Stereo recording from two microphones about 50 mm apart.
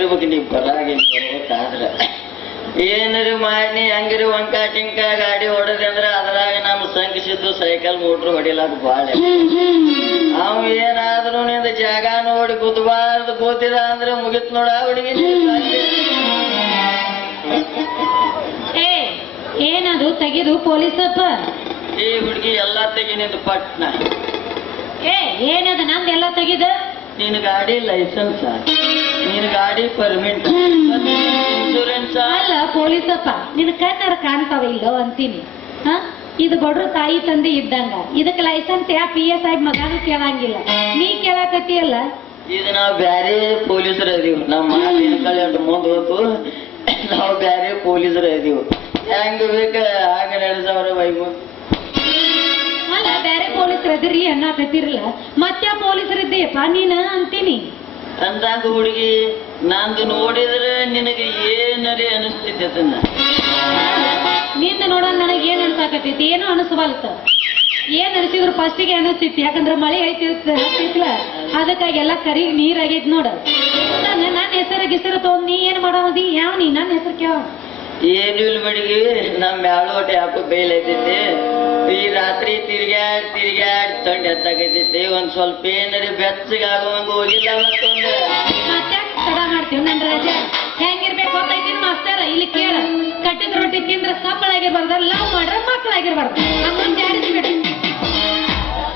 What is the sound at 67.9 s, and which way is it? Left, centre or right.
A woman's voice, centre.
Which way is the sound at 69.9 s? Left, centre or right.
Left.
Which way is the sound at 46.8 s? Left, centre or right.
Centre.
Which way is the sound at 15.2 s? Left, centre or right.
Centre.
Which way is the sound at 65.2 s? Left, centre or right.
Centre.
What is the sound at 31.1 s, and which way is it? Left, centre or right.
Music, centre.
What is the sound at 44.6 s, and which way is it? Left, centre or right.
Music, left.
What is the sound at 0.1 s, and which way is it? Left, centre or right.
Speech, centre.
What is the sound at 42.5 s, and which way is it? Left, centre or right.
Music, centre.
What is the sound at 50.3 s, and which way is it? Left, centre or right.
Music, left.